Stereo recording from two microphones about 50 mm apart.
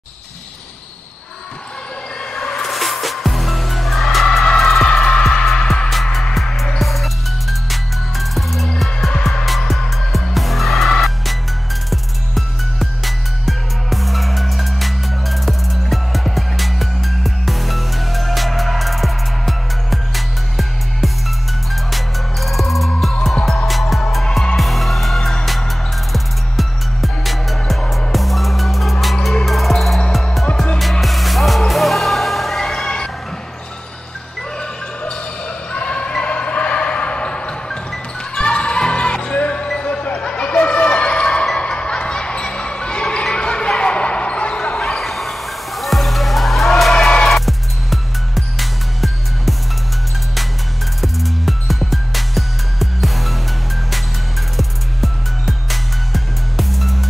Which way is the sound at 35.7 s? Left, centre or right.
Left.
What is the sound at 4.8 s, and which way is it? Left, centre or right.
Music, centre.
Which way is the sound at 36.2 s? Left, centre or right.
Left.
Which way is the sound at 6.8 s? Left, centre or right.
Centre.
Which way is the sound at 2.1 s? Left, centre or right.
Left.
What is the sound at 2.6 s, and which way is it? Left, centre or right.
Music, centre.